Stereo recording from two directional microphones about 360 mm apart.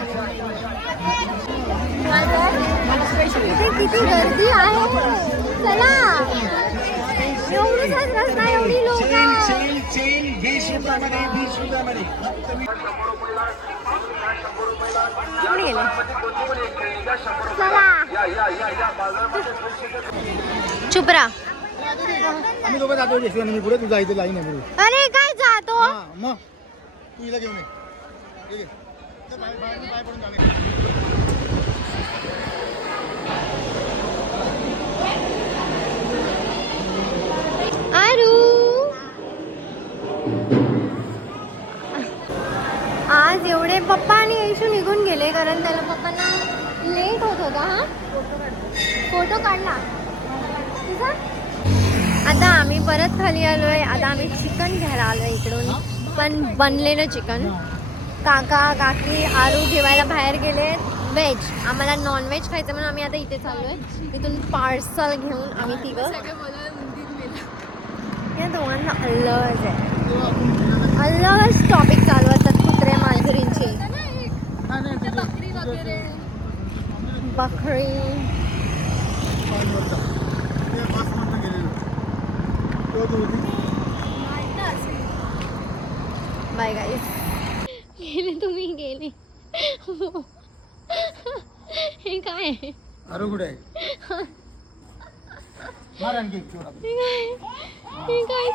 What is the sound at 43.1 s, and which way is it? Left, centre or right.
Speech, centre.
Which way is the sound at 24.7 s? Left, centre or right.
Centre.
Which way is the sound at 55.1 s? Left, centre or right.
Centre.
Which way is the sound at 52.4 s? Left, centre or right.
Centre.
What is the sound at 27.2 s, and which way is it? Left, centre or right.
Speech, centre.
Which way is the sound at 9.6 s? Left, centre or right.
Right.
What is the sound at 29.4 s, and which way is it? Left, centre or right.
Speech, centre.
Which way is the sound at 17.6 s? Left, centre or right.
Centre.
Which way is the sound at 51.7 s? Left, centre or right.
Right.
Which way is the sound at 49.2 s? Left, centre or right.
Centre.